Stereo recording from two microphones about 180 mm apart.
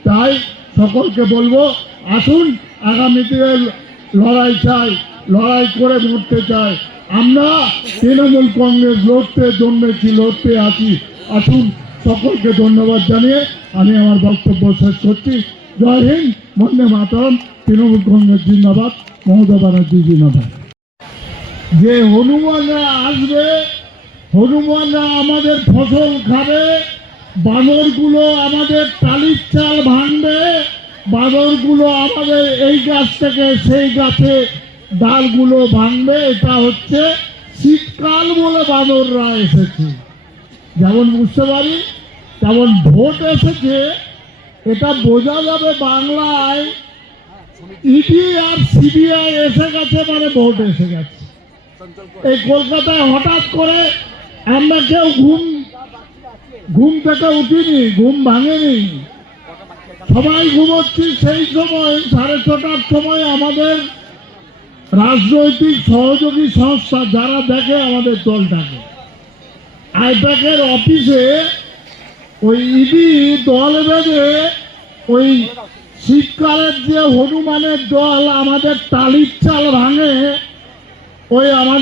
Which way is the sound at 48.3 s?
45° right (ahead or behind).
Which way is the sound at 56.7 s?
35° right (ahead or behind).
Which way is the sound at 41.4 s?
35° right (ahead or behind).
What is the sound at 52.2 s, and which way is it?
A man's voice, 40° right (ahead or behind).